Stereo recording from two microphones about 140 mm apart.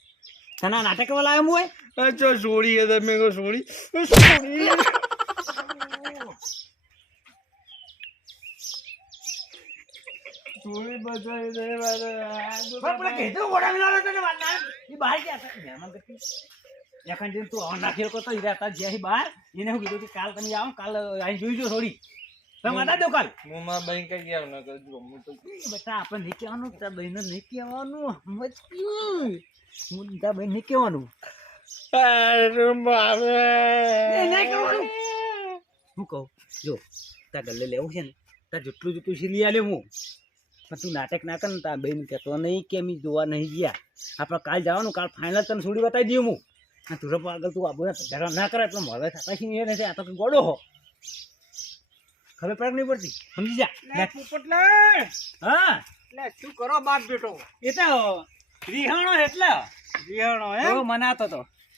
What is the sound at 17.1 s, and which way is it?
Speech, 30° left (ahead or behind).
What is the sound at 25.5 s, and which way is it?
Speech, 25° left (ahead or behind).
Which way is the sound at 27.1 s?
20° left (ahead or behind).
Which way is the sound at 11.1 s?
45° left (ahead or behind).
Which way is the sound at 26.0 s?
15° left (ahead or behind).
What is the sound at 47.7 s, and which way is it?
Speech, 20° left (ahead or behind).